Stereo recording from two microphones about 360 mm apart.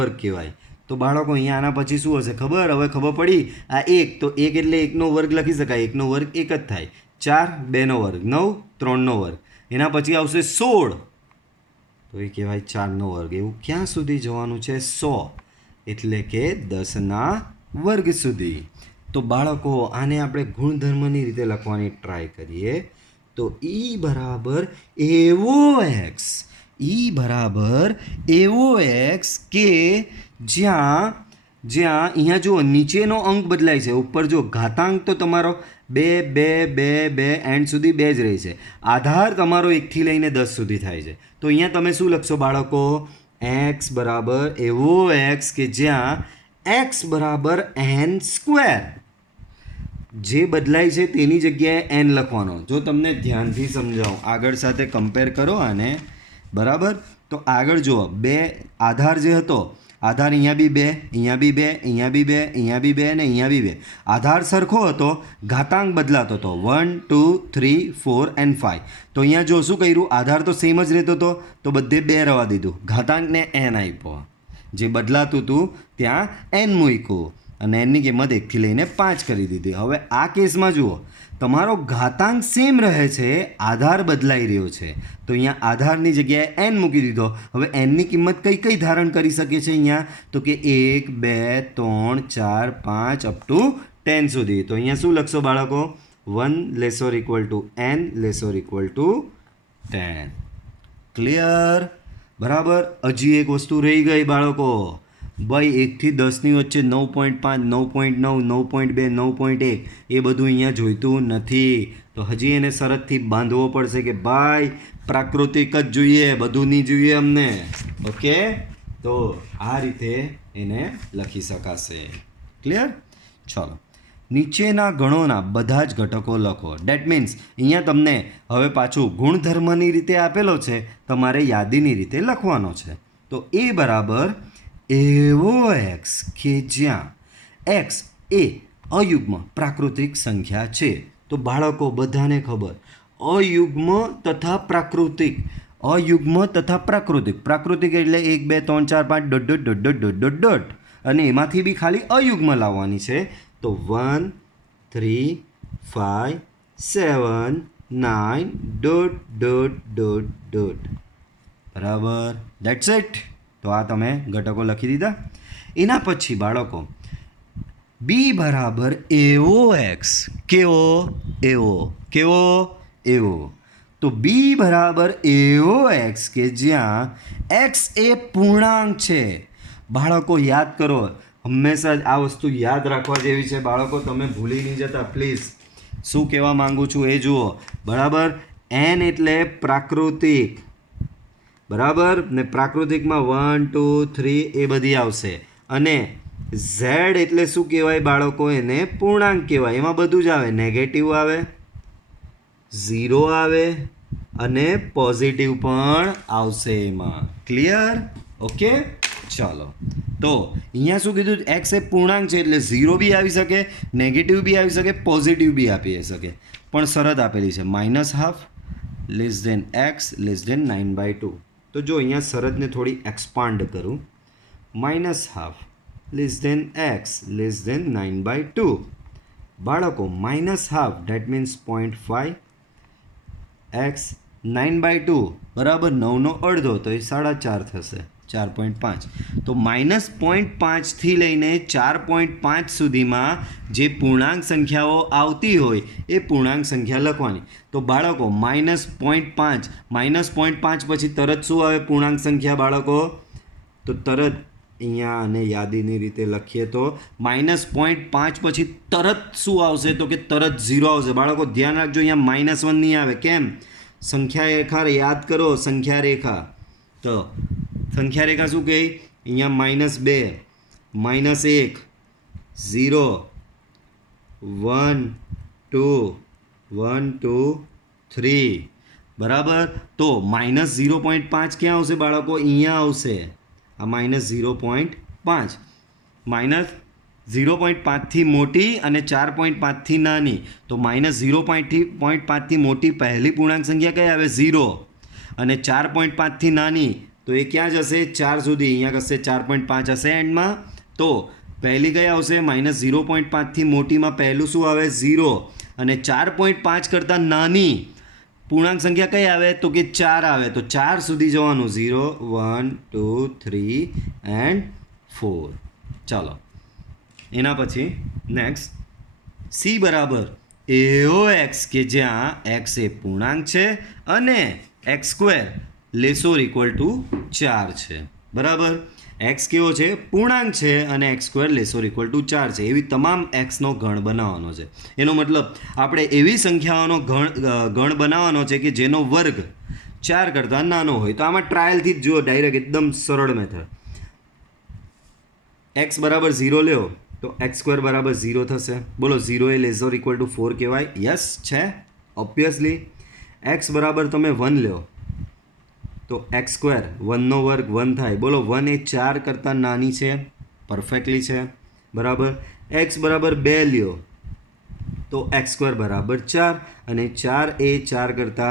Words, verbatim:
વર્ગ કહેવાય. તો બાળકો અહીંયા આના પછી શું હશે ખબર? હવે ખબર પડી. આ એક, તો એક એટલે એકનો વર્ગ લખી શકાય. એકનો વર્ગ એક જ થાય. ચાર, બેનો વર્ગ, નવ, ત્રણનો વર્ગ. એના પછી આવશે સોળ, તો એ કહેવાય ચારનો વર્ગ. એવું ક્યાં સુધી જવાનું છે? સો, એટલે કે દસના વર્ગ સુધી. તો બાળકો આને આપણે ગુણધર્મની રીતે લખવાની ટ્રાય કરીએ. તો ઈ બરાબર એવો એક્સ, ઈ બરાબર એવો એક્સ કે જ્યાં જ્યાં અહીંયા જુઓ નીચેનો અંક બદલાય છે, ઉપર જો ઘાતાંક તો તમારો બે બે બે બે એન્ડ સુધી બે જ રહે છે. આધાર તમારો એકથી લઈને દસ સુધી થાય છે. તો અહીંયા તમે શું લખશો બાળકો? એક્સ બરાબર એવો એક્સ કે જ્યાં એક્સ બરાબર એન સ્ક્વેર. જે બદલાય છે તેની જગ્યાએ એન લખવાનો. જો તમને ધ્યાનથી સમજાવું, આગળ સાથે કમ્પેર કરો આને, બરાબર? તો આગળ જુઓ, બે આધાર જે હતો, આધાર અહીંયા બી બે, અહીંયા બી બે, અહીંયા બી બે, અહીંયા બી બે અને અહીંયા બી બે. આધાર સરખો હતો, ઘાતાંક બદલાતો હતો. One two three four and five. તો અહીંયા જો શું કર્યું? આધાર તો સેમ જ રહેતો હતો, તો બધે બે રવા દીધું. ઘાતાંકને એન આપ્યો. જે બદલાતું હતું ત્યાં એન મૂક્યું અને એનની કિંમત એકથી લઈને પાંચ કરી દીધી. હવે આ કેસમાં જુઓ, તમારો ઘાતાંક સેમ રહે છે, આધાર બદલાઈ રહ્યો છે. તો અહીંયા આધારની જગ્યાએ એન મૂકી દીધો. હવે એનની કિંમત કઈ કઈ ધારણ કરી શકે છે અહીંયા? તો કે એક, બે, ત્રણ, ચાર, પાંચ અપ ટુ ટેન સુધી. તો અહીંયા શું લખશો બાળકો? One લેસોર equal to N લેસોર equal to ten. Clear? બરાબર. હજી એક વસ્તુ રહી ગઈ બાળકો. ભાઈ એકથી દસની વચ્ચે નવ પોઈન્ટ પાંચ, નવ પોઈન્ટ નવ, નવ પોઈન્ટ બે, નવ પોઈન્ટ એક એ બધું અહીંયા જોઈતું નથી. તો હજી એને શરતથી બાંધવો પડશે કે ભાઈ પ્રાકૃતિક જ જોઈએ, બધું નહીં જોઈએ અમને. ઓકે, તો આ રીતે એને લખી શકાશે. ક્લિયર? ચલો, નીચેના ગણોના બધા જ ઘટકો લખો. ડેટ મીન્સ અહીંયા તમને હવે પાછું ગુણધર્મની રીતે આપેલો છે, તમારે યાદીની રીતે લખવાનો છે. તો એ બરાબર એવો એક્સ કે જ્યાં એક્સ એ અયુગ્મ પ્રાકૃતિક સંખ્યા છે. તો બાળકો બધાને ખબર, અયુગ્મ તથા પ્રાકૃતિક, અયુગ્મ તથા પ્રાકૃતિક. પ્રાકૃતિક એટલે એક, બે, ત્રણ, ચાર, પાંચ, dot dot dot dot dot dot dot, અને એમાંથી બી ખાલી અયુગ્મ લાવવાની છે. તો વન, થ્રી, ફાઇવ, સેવન, nine, dot dot dot dot. બરાબર, દેટ્સ ઇટ. તો આ તમે ઘટકો લખી દીધા. એના પછી બાળકો બી બરાબર એવો એક્સ, કેવો? એવો. કેવો? એવો. તો બી બરાબર એવો એક્સ કે જ્યાં એક્સ એ પૂર્ણાંક છે. બાળકો યાદ કરો, હંમેશા જ આ વસ્તુ યાદ રાખવા જેવી છે બાળકો, તમે ભૂલી નહીં જતા પ્લીઝ. શું કહેવા માંગુ છું એ જુઓ. બરાબર, એન એટલે પ્રાકૃતિક, બરાબર, ને પ્રાકૃતિકમાં વન ટુ થ્રી એ બધી આવશે. અને ઝેડ એટલે શું કહેવાય બાળકો? એને પૂર્ણાંક કહેવાય. એમાં બધું જ આવે, નેગેટિવ આવે, ઝીરો આવે અને પોઝિટિવ પણ આવશે એમાં. ક્લિયર? ઓકે, ચાલો. તો અહીંયા શું કીધું? એક્સ એ પૂર્ણાંક છે એટલે ઝીરો બી આવી શકે, નેગેટિવ બી આવી શકે, પોઝિટિવ બી આપી શકે, પણ શરત આપેલી છે minus half less than x less than nine by two. તો જો અહીંયા શરતને થોડી એક્સપાન્ડ કરું, minus half less than x less than nine by two. બાળકો minus half date means point five, x nine by two બરાબર નવનો અડધો તો એ સાડા ચાર થશે, ચાર પોઈન્ટ પાંચ. તો માઇનસ પોઈન્ટ પાંચથી લઈને ચાર પોઈન્ટ પાંચ સુધીમાં જે પૂર્ણાંક સંખ્યાઓ આવતી હોય એ પૂર્ણાંક સંખ્યા લખવાની. તો બાળકો માઇનસ પોઈન્ટ પાંચ, માઇનસ પોઈન્ટ પાંચ પછી તરત શું આવે પૂર્ણાંક સંખ્યા બાળકો? તો તરત અહીંયા અને યાદીની રીતે લખીએ તો માઇનસ પોઈન્ટ પાંચ પછી તરત શું આવશે? તો કે તરત ઝીરો આવશે. બાળકો ધ્યાન રાખજો, અહીંયા માઇનસ વન નહીં આવે. કેમ? સંખ્યા રેખા યાદ કરો, સંખ્યા રેખા. તો સંખ્યા રેખા શું કહે? અહીંયા માઇનસ બે, માઇનસ એક, zero, one, two, one, two, three, બરાબર. તો માઇનસ ઝીરો પોઈન્ટ પાંચ ક્યાં આવશે બાળકો? અહીંયા આવશે. આ માઇનસ ઝીરો પોઈન્ટ પાંચ, માઇનસ ઝીરો પોઈન્ટ પાંચથી મોટી અને ચાર પોઈન્ટ પાંચથી નાની. તો માઇનસ ઝીરો પોઈન્ટથી પોઈન્ટ પાંચથી મોટી પહેલી પૂર્ણાંક સંખ્યા કઈ આવે? ઝીરો. અને ચાર પોઈન્ટ પાંચથી નાની તો એ ક્યાં જશે? ચાર સુધી. અહીંયા કશે ચાર પોઈન્ટ પાંચ હશે એન્ડમાં. તો પહેલી કઈ આવશે? માઇનસ ઝીરો પોઈન્ટ પાંચથી મોટીમાં પહેલું શું આવે? ઝીરો. અને ચાર પોઈન્ટ પાંચ કરતાં નાની પૂર્ણાંક સંખ્યા કઈ આવે? તો કે ચાર આવે. તો ચાર સુધી જવાનું. Zero, one, two, three and four. ચાલો એના પછી નેક્સ્ટ સી બરાબર એવો એક્સ કે જ્યાં એક્સ એ પૂર્ણાંક છે અને એક્સ સ્ક્વેર લેસોર ઇક્વલ ટુ ચાર છે. બરાબર. એક્સ કેવો છે? પૂર્ણાંક છે અને એક્સ સ્ક્વેર લેસોર ઇક્વલ ટુ ચાર છે. એવી તમામ એક્સનો ગણ બનાવવાનો છે. એનો મતલબ આપણે એવી સંખ્યાઓનો ગણ ગણ બનાવવાનો છે કે જેનો વર્ગ ચાર કરતાં નાનો હોય. તો આમાં ટ્રાયલથી જ જુઓ, ડાયરેક્ટ એકદમ સરળ મેથડ. એક્સ બરાબર ઝીરો લ્યો તો એક્સ સ્ક્વેર બરાબર ઝીરો થશે. બોલો zero A લેસોર equal to four કહેવાય? યસ છે, ઓબ્વિયસલી. એક્સ બરાબર તમે વન લ્યો તો એક્સ સ્ક્વેર વનનો વર્ગ વન થાય. બોલો વન એ ચાર કરતાં નાની છે? પરફેક્ટલી છે, બરાબર. એક્સ બરાબર બે લ્યો તો એક્સ સ્ક્વેર બરાબર ચાર અને ચાર એ ચાર કરતાં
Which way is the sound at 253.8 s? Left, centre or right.
Centre.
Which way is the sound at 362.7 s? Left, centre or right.
Centre.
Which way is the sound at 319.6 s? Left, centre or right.
Centre.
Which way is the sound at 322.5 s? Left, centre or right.
Centre.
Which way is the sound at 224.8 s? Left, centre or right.
Centre.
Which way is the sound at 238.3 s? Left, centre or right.
Centre.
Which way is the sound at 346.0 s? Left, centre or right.
Centre.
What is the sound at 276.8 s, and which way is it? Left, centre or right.
Speech, centre.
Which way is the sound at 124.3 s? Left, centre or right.
Centre.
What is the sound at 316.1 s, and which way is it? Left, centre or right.
Speech, centre.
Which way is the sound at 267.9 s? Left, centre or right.
Centre.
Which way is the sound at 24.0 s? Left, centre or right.
Centre.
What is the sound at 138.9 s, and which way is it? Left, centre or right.
A man's voice, centre.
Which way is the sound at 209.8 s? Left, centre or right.
Centre.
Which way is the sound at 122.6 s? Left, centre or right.
Centre.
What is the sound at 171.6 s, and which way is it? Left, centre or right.
Speech, right.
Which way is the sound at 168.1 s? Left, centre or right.
Centre.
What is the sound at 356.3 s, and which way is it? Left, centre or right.
Speech, centre.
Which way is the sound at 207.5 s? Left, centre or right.
Centre.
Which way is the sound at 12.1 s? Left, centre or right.
Centre.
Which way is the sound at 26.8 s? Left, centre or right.
Centre.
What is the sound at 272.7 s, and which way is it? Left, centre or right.
Speech, centre.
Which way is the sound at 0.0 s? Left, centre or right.
Centre.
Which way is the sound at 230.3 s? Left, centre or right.
Centre.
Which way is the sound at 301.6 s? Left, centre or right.
Centre.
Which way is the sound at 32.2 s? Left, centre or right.
Centre.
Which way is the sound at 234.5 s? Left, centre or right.
Centre.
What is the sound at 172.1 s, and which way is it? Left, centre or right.
A man's voice, centre.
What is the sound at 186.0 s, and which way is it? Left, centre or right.
Speech, centre.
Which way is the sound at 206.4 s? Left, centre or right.
Centre.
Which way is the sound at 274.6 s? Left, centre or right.
Centre.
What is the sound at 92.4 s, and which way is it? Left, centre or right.
Speech, centre.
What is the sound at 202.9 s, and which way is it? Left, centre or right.
Speech, centre.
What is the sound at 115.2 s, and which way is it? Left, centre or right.
Speech, centre.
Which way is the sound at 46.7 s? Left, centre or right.
Centre.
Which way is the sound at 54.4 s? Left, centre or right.
Centre.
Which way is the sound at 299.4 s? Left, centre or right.
Centre.